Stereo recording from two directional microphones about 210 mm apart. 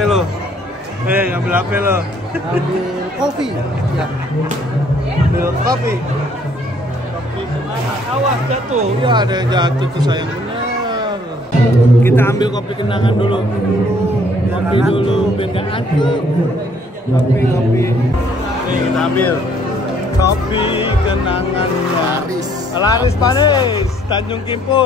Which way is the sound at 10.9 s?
20° right (ahead or behind).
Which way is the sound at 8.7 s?
20° right (ahead or behind).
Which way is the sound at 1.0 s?
10° right (ahead or behind).